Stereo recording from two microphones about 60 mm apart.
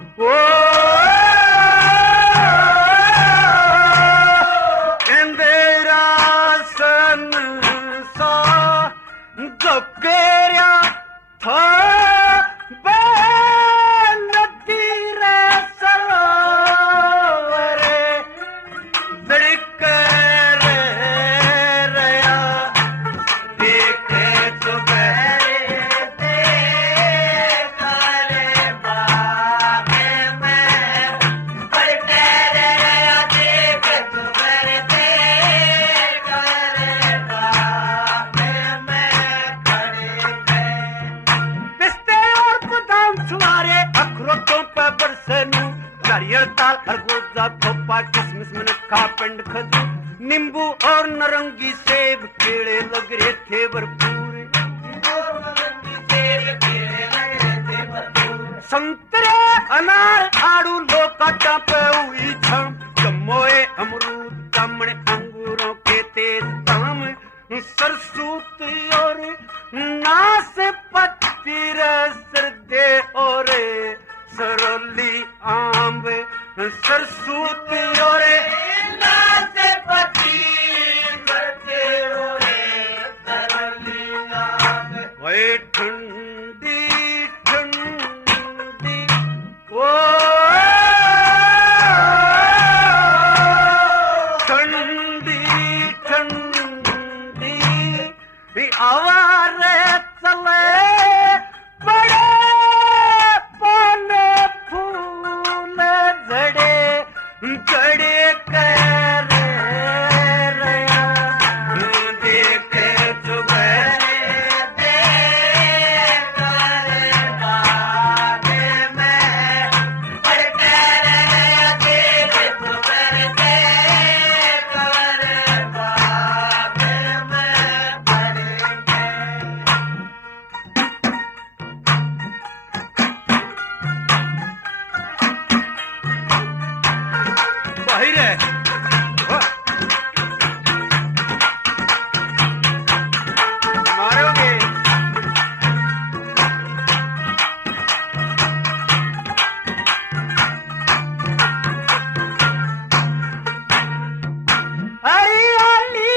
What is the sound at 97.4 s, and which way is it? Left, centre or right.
Music, left.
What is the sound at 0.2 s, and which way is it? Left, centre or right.
Music, left.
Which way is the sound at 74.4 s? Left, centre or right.
Left.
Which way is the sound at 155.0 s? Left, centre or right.
Left.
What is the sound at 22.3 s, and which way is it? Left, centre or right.
Music, left.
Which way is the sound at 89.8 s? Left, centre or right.
Left.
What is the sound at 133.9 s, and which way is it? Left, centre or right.
Music, left.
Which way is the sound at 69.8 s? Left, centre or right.
Left.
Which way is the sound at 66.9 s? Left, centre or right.
Left.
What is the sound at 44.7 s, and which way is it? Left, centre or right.
Music, left.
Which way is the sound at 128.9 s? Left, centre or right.
Left.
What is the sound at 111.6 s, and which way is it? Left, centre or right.
Music, left.